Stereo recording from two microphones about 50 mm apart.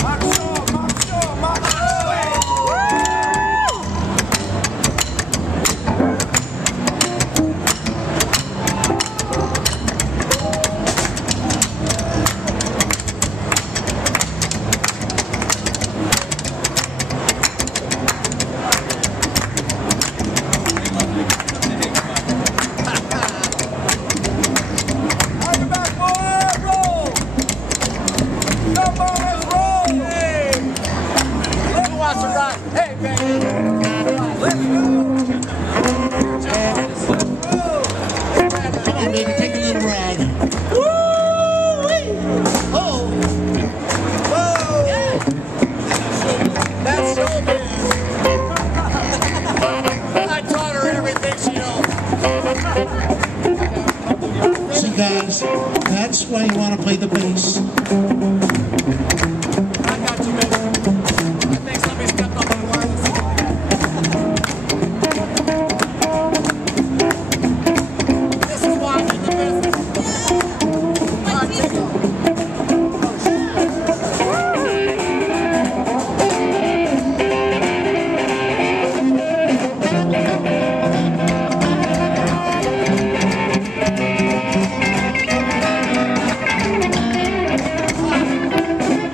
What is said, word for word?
Hey, baby. Let's go. Let's go. Come on, baby. Take a little ride. Woo-wee. Oh. Whoa. Yeah. That's showbiz. I taught her everything she knows. See, guys, that's why you want to play the bass. I got you, baby.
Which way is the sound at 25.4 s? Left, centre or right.
Centre.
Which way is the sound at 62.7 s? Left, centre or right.
Right.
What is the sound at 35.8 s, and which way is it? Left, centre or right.
Music, right.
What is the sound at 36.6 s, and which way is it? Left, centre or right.
Music, right.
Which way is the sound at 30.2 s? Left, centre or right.
Centre.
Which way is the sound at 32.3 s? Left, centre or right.
Centre.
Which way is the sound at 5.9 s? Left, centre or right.
Left.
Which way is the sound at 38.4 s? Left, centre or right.
Right.